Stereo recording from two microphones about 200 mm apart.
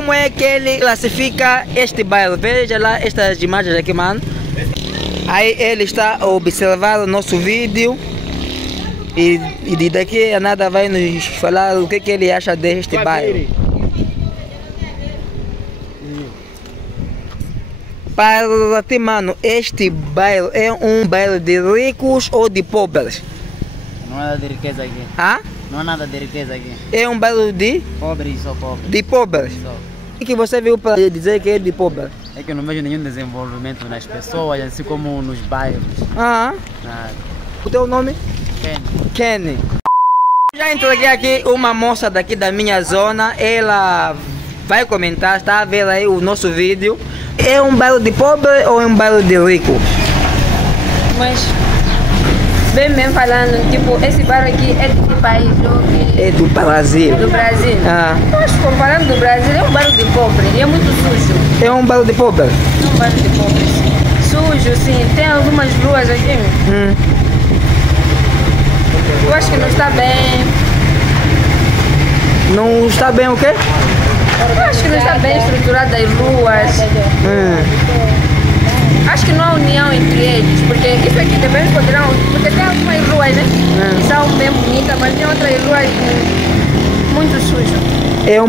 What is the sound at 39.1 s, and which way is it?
Speech, centre (ahead or behind).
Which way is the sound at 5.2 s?
Centre (ahead or behind).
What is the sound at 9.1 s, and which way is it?
Speech, centre (ahead or behind).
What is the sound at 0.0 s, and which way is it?
Speech, centre (ahead or behind).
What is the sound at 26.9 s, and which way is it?
Speech, 5° left (ahead or behind).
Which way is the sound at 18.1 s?
Centre (ahead or behind).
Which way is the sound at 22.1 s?
Centre (ahead or behind).